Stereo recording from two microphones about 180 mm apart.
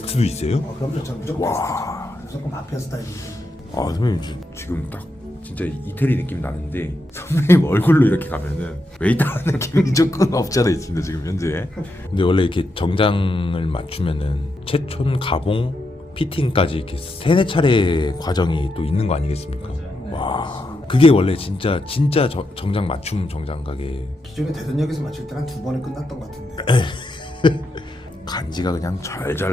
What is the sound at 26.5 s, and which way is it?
A man's voice, 25° left (ahead or behind).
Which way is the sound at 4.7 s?
10° left (ahead or behind).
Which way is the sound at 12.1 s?
30° left (ahead or behind).